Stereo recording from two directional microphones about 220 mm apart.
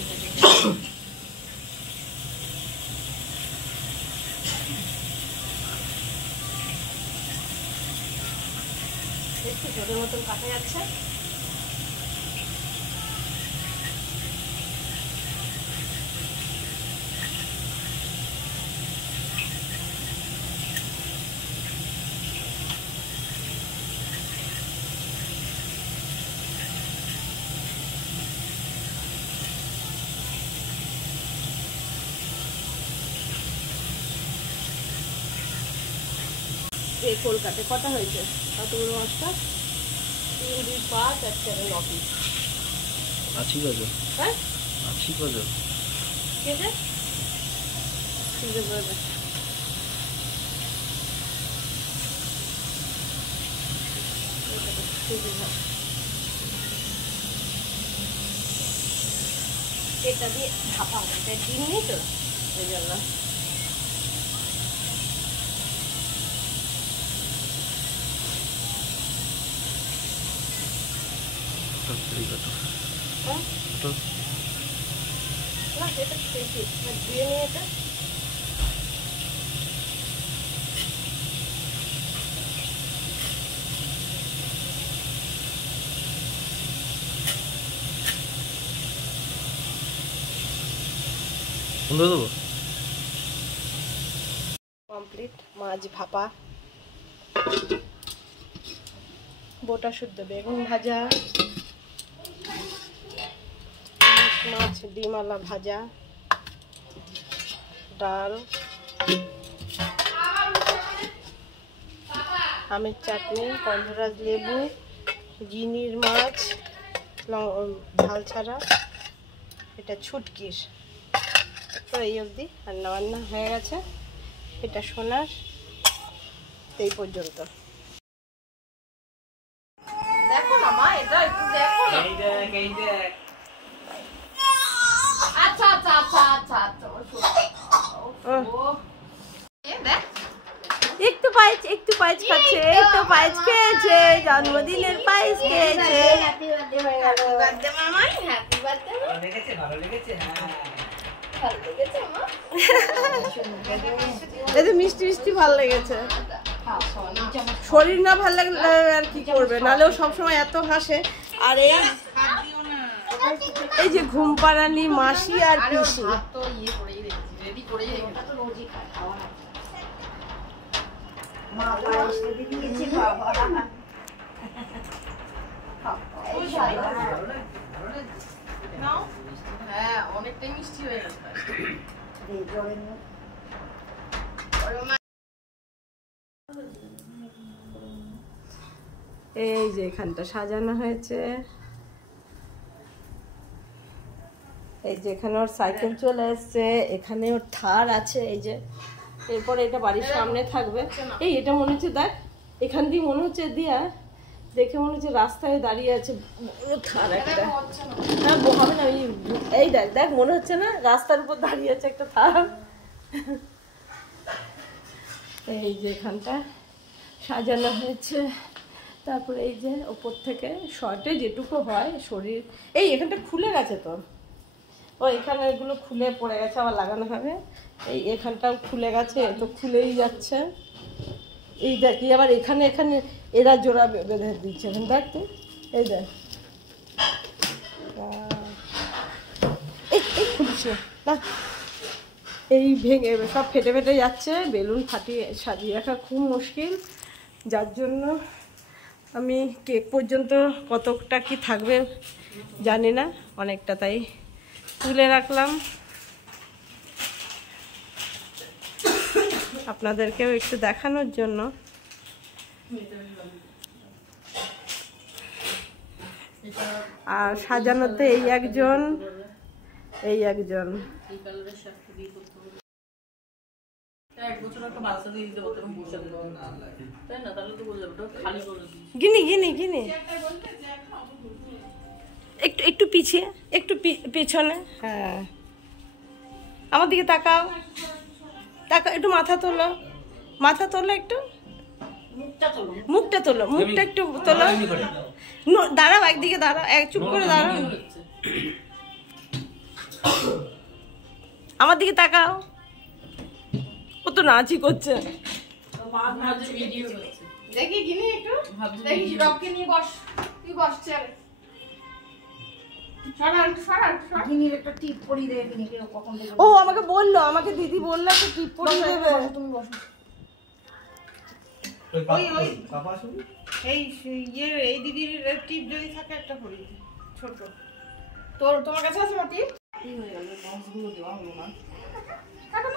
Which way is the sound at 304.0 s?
5° left (ahead or behind).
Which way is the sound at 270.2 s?
5° right (ahead or behind).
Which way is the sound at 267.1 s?
10° right (ahead or behind).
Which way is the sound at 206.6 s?
40° right (ahead or behind).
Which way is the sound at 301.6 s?
5° left (ahead or behind).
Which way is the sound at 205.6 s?
10° right (ahead or behind).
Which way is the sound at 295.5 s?
5° left (ahead or behind).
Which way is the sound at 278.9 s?
10° right (ahead or behind).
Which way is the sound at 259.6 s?
Centre (ahead or behind).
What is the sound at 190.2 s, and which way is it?
A woman's voice, 15° right (ahead or behind).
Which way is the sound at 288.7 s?
Centre (ahead or behind).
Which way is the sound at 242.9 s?
Centre (ahead or behind).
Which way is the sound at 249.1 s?
Centre (ahead or behind).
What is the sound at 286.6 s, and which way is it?
A woman's voice, 5° left (ahead or behind).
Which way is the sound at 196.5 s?
10° right (ahead or behind).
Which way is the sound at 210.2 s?
35° right (ahead or behind).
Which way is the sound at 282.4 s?
10° right (ahead or behind).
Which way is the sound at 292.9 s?
5° left (ahead or behind).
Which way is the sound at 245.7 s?
20° right (ahead or behind).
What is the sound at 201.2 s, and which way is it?
A woman's voice, 5° right (ahead or behind).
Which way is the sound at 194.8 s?
15° right (ahead or behind).